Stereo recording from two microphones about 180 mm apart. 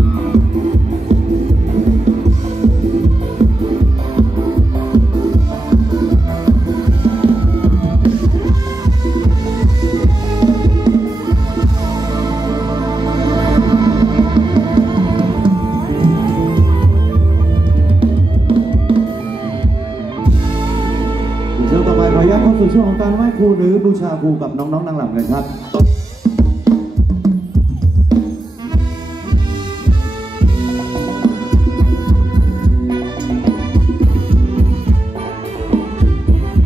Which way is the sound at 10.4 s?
25° right (ahead or behind).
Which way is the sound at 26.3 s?
20° right (ahead or behind).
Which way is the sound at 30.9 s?
25° right (ahead or behind).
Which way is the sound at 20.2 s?
25° right (ahead or behind).